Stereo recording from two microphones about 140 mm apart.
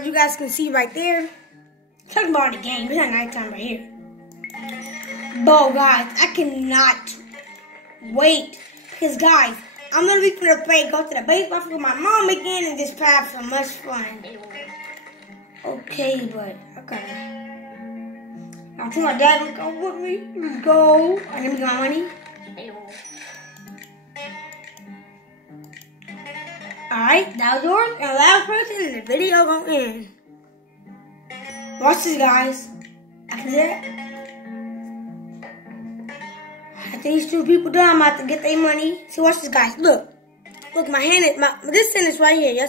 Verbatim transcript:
You guys can see right there. Talking about the game. It's at nighttime right here. But guys, I cannot wait. Because guys, I'm gonna be gonna play, go to the baseball field with my mom again and just have so much fun. Okay, but okay. I'll tell my dad to go with me. Let's go. And then we go, honey. Alright, that was yours. And the last person in the video gonna end. Watch this, guys. After that, after these two people done, I'm about to get their money. See, watch this, guys. Look. Look, my hand is, my, this hand is right here. Yes.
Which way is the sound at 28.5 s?
75° left (ahead or behind).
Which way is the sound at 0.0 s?
90° left.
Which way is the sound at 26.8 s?
60° left (ahead or behind).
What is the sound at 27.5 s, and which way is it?
A woman's voice, 55° left (ahead or behind).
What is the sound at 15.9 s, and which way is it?
A woman's voice, 55° left (ahead or behind).